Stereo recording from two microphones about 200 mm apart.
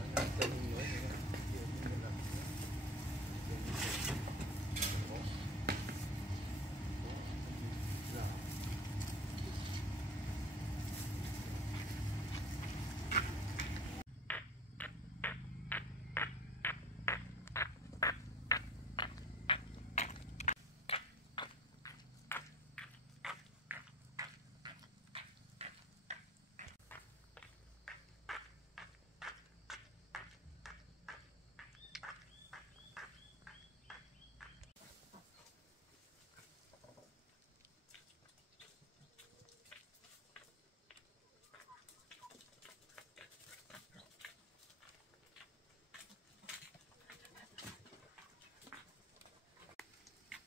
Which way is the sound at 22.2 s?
10° left (ahead or behind).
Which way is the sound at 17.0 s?
15° left (ahead or behind).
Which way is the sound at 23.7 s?
10° right (ahead or behind).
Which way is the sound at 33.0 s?
Centre (ahead or behind).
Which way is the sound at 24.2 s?
20° right (ahead or behind).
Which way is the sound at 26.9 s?
5° left (ahead or behind).